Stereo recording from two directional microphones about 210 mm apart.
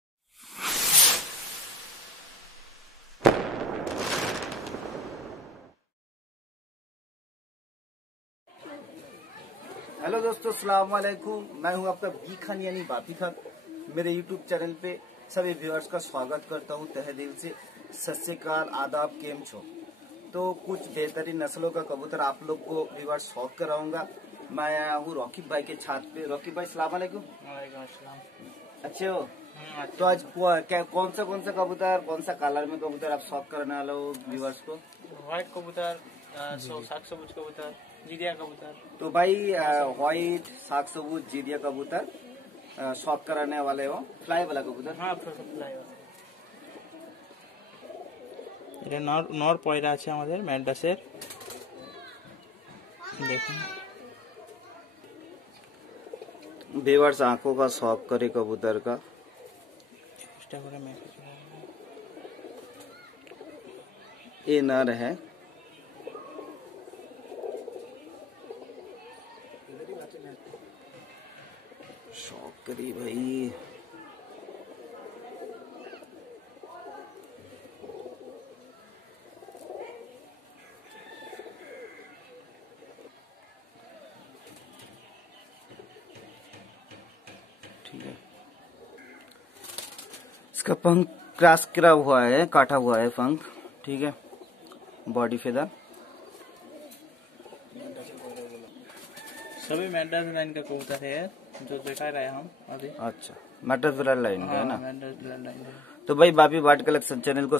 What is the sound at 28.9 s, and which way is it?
Speech, 5° right (ahead or behind).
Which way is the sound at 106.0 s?
5° left (ahead or behind).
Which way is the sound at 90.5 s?
10° left (ahead or behind).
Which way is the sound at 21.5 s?
15° right (ahead or behind).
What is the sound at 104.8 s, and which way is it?
Speech, 40° left (ahead or behind).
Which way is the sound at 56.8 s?
5° right (ahead or behind).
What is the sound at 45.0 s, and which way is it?
A man's voice, 10° left (ahead or behind).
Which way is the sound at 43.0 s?
10° right (ahead or behind).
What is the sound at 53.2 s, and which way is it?
A child's voice, 30° left (ahead or behind).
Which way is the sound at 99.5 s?
40° left (ahead or behind).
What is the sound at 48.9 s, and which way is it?
Speech, 35° left (ahead or behind).